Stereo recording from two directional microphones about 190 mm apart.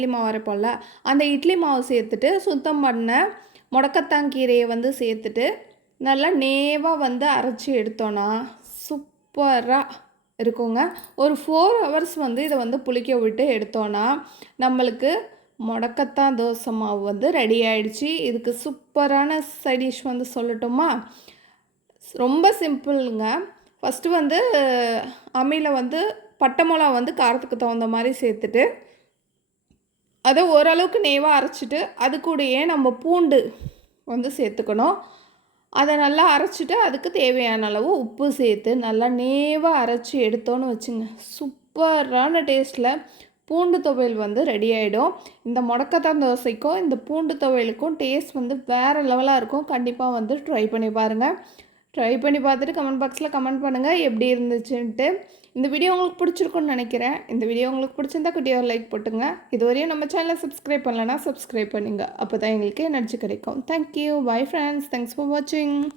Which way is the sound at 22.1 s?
30° right (ahead or behind).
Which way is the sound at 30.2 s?
35° right (ahead or behind).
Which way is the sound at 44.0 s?
30° right (ahead or behind).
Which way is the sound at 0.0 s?
40° right (ahead or behind).